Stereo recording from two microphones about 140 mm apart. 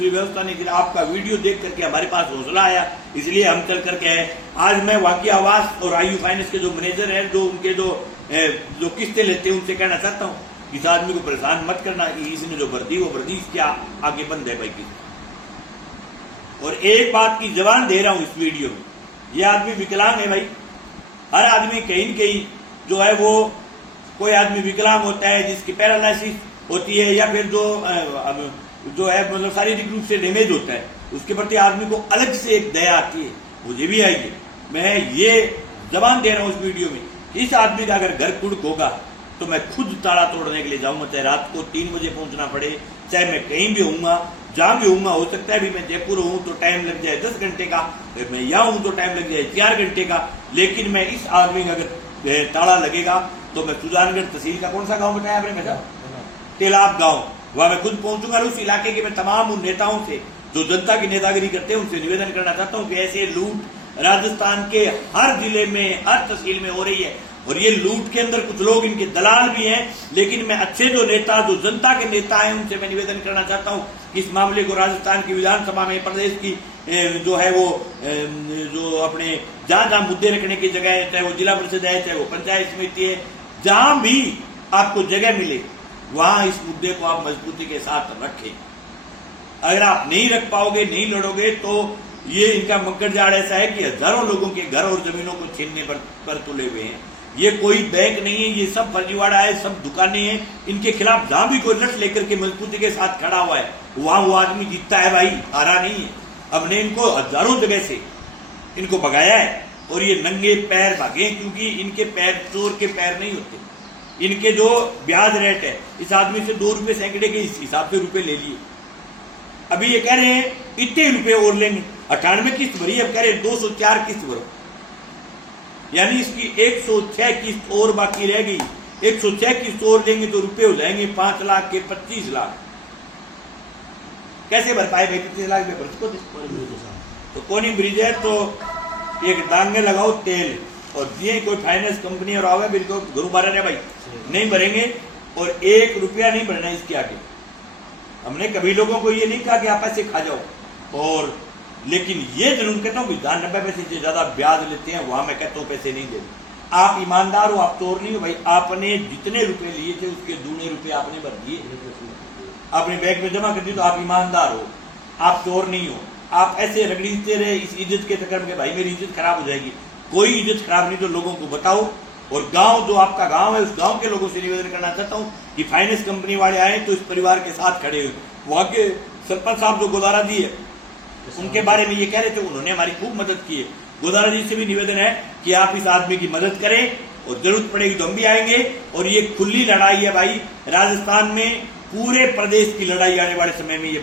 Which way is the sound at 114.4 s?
65° left (ahead or behind).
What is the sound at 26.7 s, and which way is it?
A man's voice, 65° left (ahead or behind).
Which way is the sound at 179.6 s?
65° left (ahead or behind).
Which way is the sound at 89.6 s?
70° left (ahead or behind).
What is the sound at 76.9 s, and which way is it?
A man's voice, 75° left (ahead or behind).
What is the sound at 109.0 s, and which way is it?
A man's voice, 70° left (ahead or behind).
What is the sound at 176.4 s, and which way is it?
A man's voice, 65° left (ahead or behind).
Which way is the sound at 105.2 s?
70° left (ahead or behind).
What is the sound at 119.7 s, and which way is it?
A man's voice, 65° left (ahead or behind).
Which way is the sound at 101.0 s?
65° left (ahead or behind).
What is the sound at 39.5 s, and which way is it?
A man's voice, 65° left (ahead or behind).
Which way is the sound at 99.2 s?
65° left (ahead or behind).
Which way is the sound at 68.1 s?
70° left (ahead or behind).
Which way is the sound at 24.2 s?
65° left (ahead or behind).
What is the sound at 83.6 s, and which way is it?
A man's voice, 70° left (ahead or behind).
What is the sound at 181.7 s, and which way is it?
A man's voice, 65° left (ahead or behind).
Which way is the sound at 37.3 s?
65° left (ahead or behind).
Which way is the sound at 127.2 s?
65° left (ahead or behind).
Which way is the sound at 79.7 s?
70° left (ahead or behind).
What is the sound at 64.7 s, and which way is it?
A man's voice, 70° left (ahead or behind).